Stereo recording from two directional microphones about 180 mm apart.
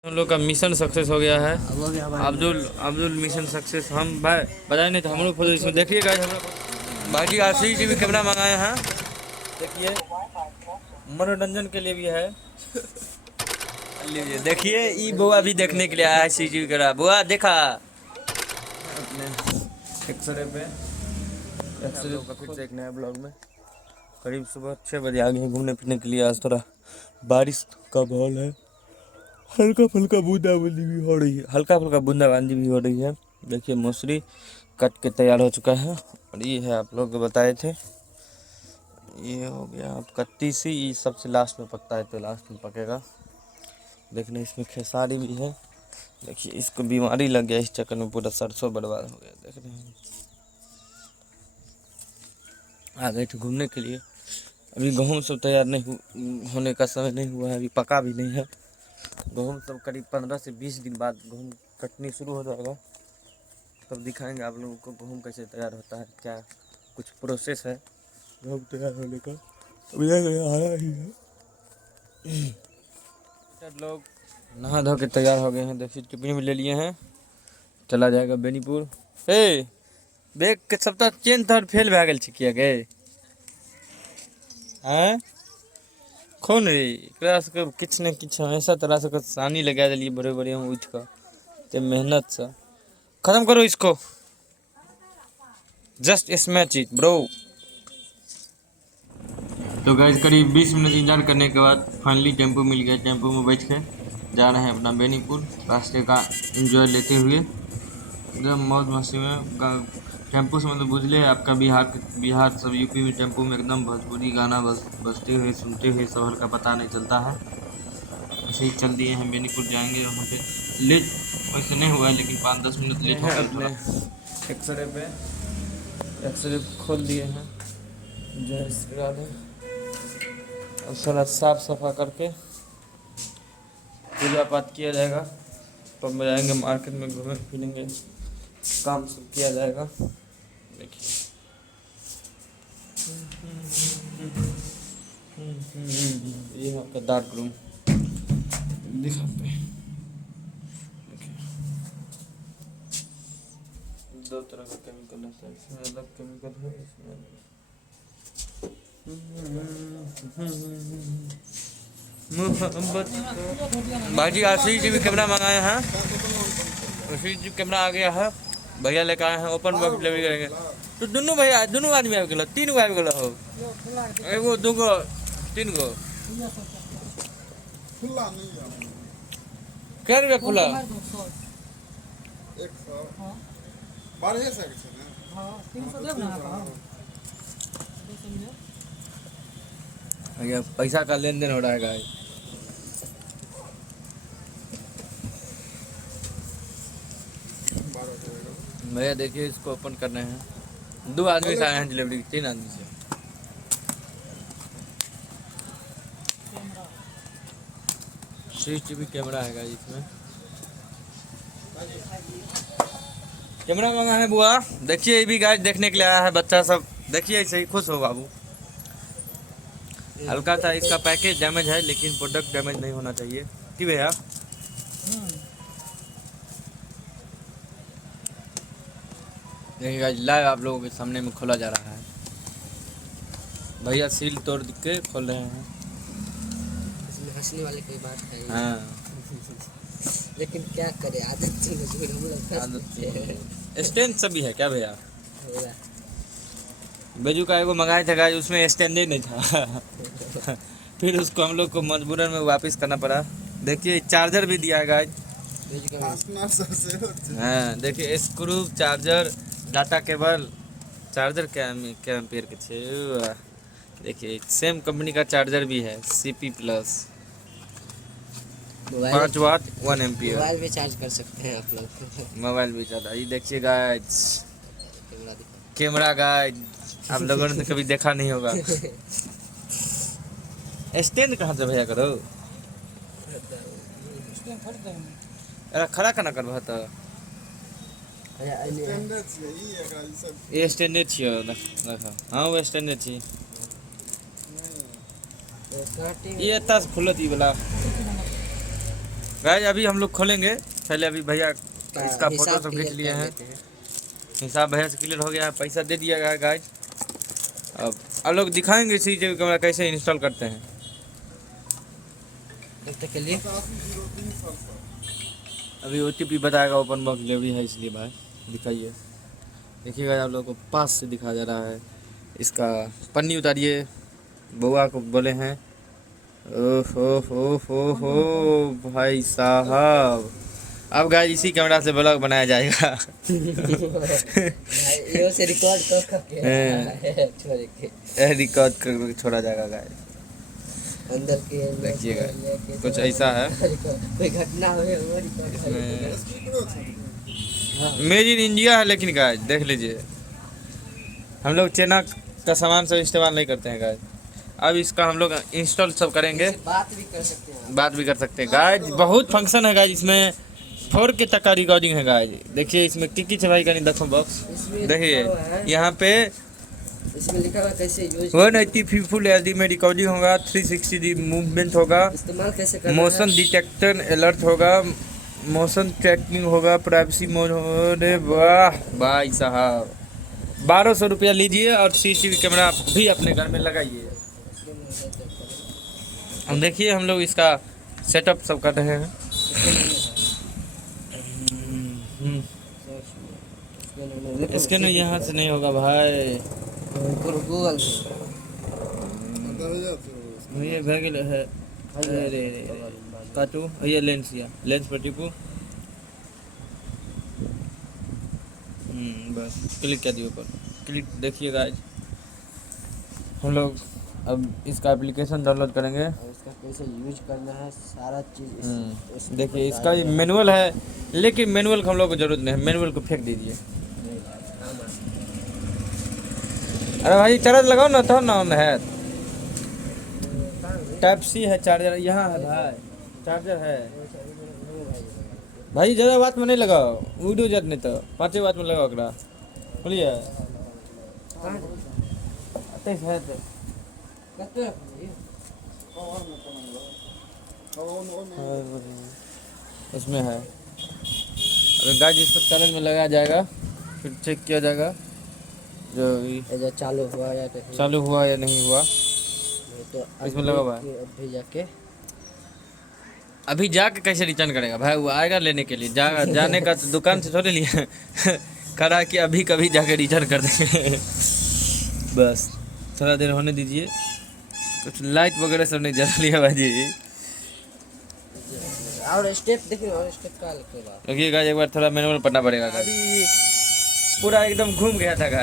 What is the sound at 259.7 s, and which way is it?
Speech, 15° right (ahead or behind).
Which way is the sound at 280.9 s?
40° right (ahead or behind).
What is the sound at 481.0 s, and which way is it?
Speech, centre (ahead or behind).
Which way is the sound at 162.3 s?
Centre (ahead or behind).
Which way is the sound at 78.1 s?
40° left (ahead or behind).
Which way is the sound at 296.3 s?
30° right (ahead or behind).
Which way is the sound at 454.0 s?
5° left (ahead or behind).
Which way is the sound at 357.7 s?
5° right (ahead or behind).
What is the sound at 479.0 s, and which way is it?
Speech, 25° left (ahead or behind).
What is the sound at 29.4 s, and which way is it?
A man's voice, 55° left (ahead or behind).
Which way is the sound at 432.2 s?
65° left (ahead or behind).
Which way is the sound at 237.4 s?
55° right (ahead or behind).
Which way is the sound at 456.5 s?
10° left (ahead or behind).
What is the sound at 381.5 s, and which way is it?
Speech, 60° right (ahead or behind).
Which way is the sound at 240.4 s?
55° right (ahead or behind).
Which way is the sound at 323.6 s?
Centre (ahead or behind).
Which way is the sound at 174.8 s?
10° right (ahead or behind).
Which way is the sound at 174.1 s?
5° right (ahead or behind).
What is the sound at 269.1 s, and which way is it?
Speech, 5° right (ahead or behind).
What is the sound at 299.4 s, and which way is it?
Speech, centre (ahead or behind).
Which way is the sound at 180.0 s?
30° right (ahead or behind).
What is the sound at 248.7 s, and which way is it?
A man's voice, 30° right (ahead or behind).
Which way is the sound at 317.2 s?
40° right (ahead or behind).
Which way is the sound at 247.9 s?
10° right (ahead or behind).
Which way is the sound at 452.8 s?
30° left (ahead or behind).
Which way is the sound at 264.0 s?
Centre (ahead or behind).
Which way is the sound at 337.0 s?
60° right (ahead or behind).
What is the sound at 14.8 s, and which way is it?
Speech, 20° left (ahead or behind).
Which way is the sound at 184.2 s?
60° right (ahead or behind).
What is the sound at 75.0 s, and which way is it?
A man's voice, 20° right (ahead or behind).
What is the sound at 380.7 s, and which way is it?
Speech, 10° right (ahead or behind).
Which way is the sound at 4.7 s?
35° right (ahead or behind).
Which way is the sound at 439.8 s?
35° left (ahead or behind).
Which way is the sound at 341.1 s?
60° right (ahead or behind).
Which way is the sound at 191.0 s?
35° right (ahead or behind).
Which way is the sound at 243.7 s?
30° right (ahead or behind).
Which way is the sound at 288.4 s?
60° right (ahead or behind).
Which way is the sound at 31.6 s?
30° left (ahead or behind).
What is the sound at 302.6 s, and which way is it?
Speech, 20° right (ahead or behind).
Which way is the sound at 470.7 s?
35° right (ahead or behind).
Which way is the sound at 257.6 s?
Centre (ahead or behind).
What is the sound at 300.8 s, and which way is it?
Speech, centre (ahead or behind).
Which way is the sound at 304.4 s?
Centre (ahead or behind).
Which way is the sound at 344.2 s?
65° right (ahead or behind).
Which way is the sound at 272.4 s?
10° right (ahead or behind).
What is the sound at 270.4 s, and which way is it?
Speech, 45° right (ahead or behind).